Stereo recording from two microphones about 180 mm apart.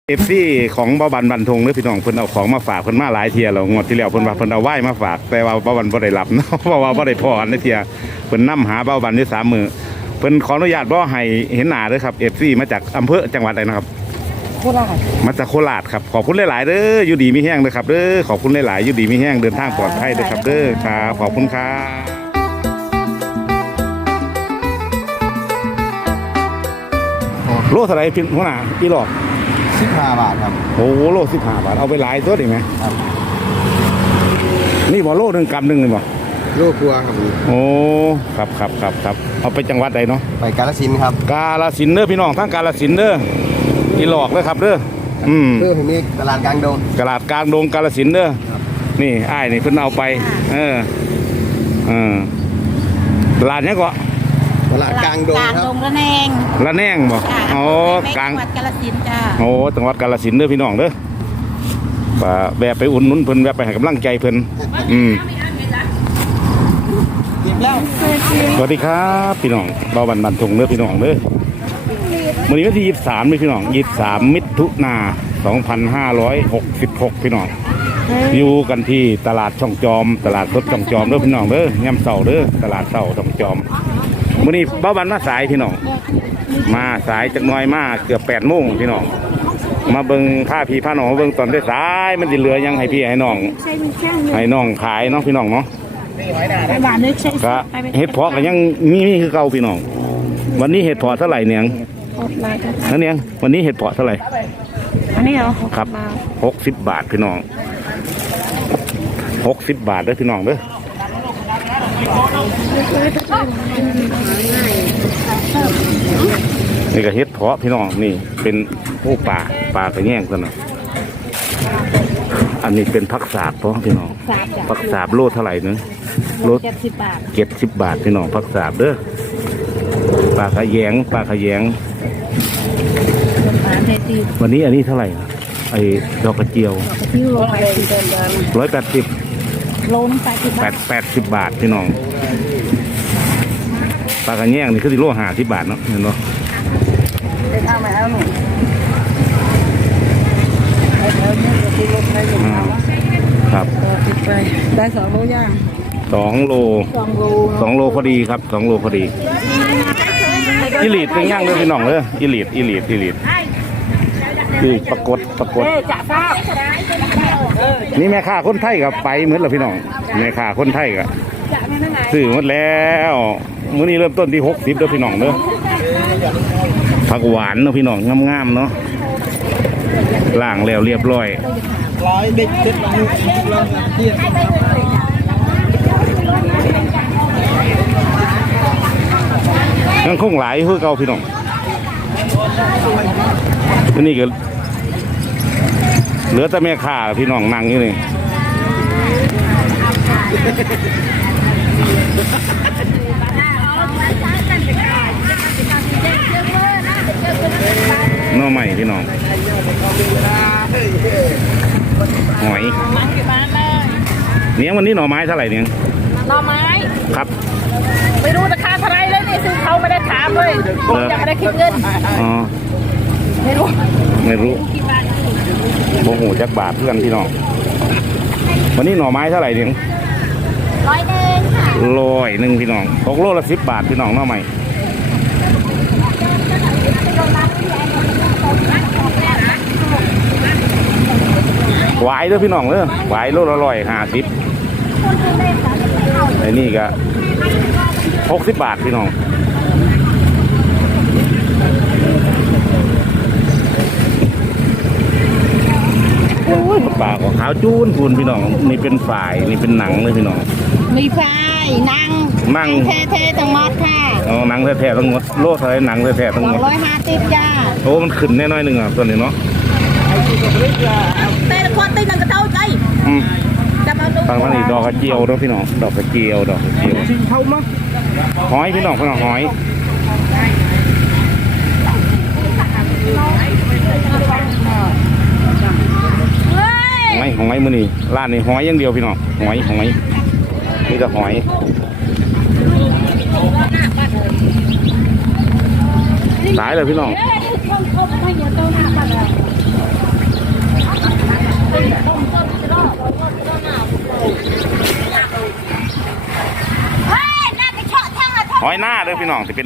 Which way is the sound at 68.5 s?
5° right (ahead or behind).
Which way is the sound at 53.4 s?
5° left (ahead or behind).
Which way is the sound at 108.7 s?
45° right (ahead or behind).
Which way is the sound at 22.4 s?
Centre (ahead or behind).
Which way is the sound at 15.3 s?
Centre (ahead or behind).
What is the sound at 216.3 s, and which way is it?
Speech, 35° left (ahead or behind).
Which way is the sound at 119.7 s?
5° right (ahead or behind).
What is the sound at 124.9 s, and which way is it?
Speech, 5° right (ahead or behind).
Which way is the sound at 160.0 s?
90° right.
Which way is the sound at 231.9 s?
10° right (ahead or behind).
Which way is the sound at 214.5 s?
10° right (ahead or behind).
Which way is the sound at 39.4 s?
5° right (ahead or behind).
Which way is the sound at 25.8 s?
Centre (ahead or behind).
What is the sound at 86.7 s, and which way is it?
Speech, 5° right (ahead or behind).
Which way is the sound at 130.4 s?
5° right (ahead or behind).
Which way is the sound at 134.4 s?
10° right (ahead or behind).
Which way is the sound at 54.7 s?
80° left.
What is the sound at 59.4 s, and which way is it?
Speech, 10° right (ahead or behind).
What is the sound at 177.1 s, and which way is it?
Speech, 5° right (ahead or behind).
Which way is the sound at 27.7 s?
5° left (ahead or behind).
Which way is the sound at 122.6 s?
10° right (ahead or behind).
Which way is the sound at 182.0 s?
45° right (ahead or behind).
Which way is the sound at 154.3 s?
65° right (ahead or behind).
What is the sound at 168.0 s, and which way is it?
Speech, 15° right (ahead or behind).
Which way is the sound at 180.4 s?
5° right (ahead or behind).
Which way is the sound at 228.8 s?
10° right (ahead or behind).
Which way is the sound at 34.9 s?
20° left (ahead or behind).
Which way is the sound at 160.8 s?
5° right (ahead or behind).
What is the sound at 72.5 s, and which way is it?
Speech, 5° right (ahead or behind).